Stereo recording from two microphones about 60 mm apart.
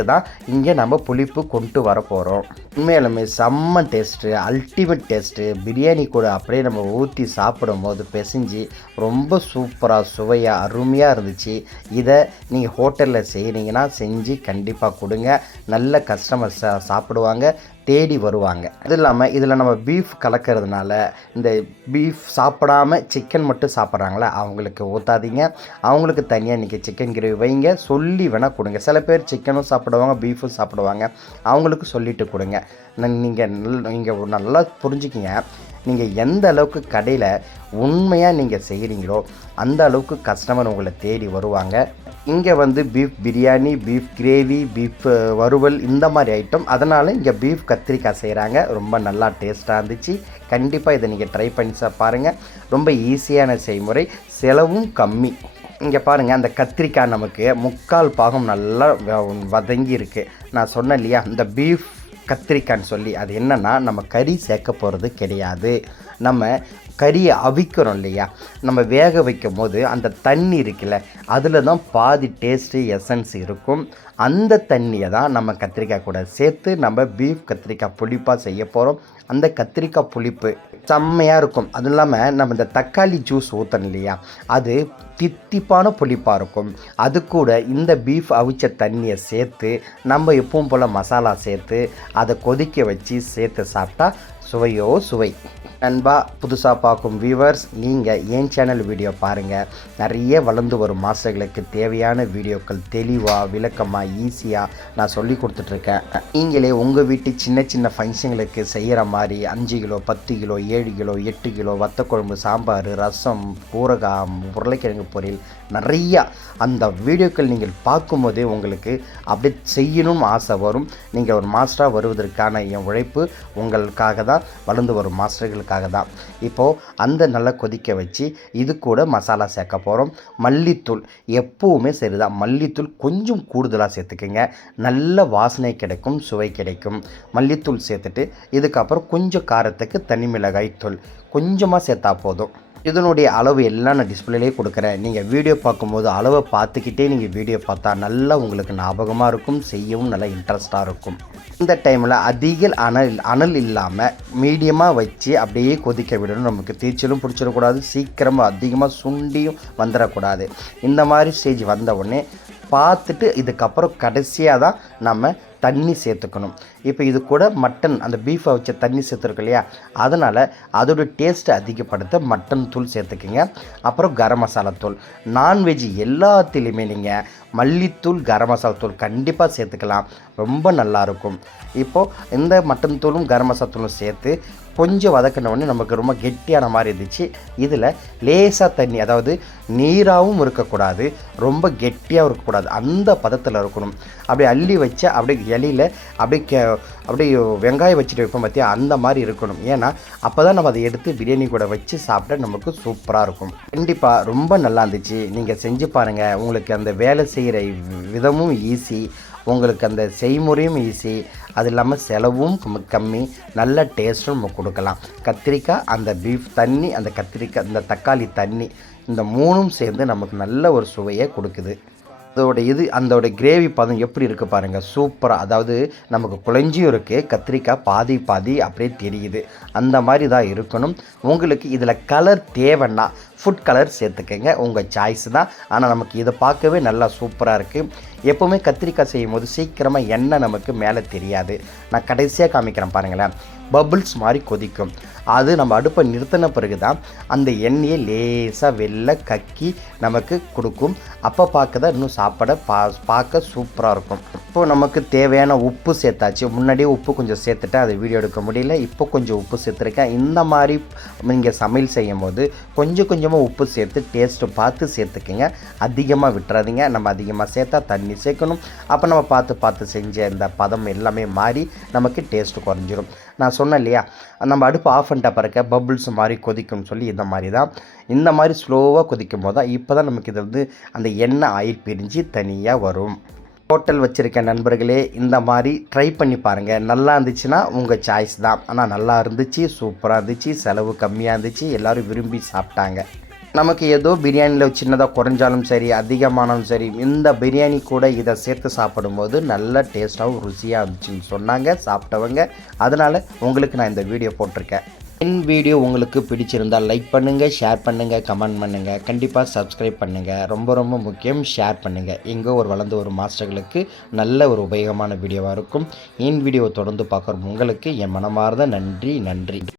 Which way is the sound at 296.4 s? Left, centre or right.
Left.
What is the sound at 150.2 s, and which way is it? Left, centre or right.
Speech, left.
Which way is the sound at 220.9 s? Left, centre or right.
Left.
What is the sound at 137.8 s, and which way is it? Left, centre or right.
Speech, left.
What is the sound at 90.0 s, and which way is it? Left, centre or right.
Speech, left.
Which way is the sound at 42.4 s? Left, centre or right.
Left.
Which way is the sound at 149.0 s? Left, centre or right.
Left.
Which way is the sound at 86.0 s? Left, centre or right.
Left.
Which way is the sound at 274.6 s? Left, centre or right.
Left.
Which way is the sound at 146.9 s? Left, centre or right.
Left.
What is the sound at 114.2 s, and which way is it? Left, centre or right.
Speech, left.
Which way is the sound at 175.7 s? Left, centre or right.
Left.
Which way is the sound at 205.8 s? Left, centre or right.
Left.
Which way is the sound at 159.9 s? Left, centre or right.
Left.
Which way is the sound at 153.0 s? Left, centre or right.
Left.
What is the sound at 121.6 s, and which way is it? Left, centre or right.
Speech, left.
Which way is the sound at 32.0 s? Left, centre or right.
Left.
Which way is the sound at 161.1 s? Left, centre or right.
Left.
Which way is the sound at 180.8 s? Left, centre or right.
Left.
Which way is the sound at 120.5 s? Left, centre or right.
Left.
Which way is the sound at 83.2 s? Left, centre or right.
Left.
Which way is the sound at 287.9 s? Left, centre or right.
Left.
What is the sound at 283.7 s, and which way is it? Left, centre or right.
Speech, left.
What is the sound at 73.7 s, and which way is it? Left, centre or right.
Speech, centre.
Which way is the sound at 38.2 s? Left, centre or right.
Left.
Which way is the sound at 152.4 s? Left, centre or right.
Left.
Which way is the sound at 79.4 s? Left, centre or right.
Left.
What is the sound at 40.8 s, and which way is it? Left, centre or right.
Speech, left.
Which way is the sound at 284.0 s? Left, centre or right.
Left.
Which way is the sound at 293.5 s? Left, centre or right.
Left.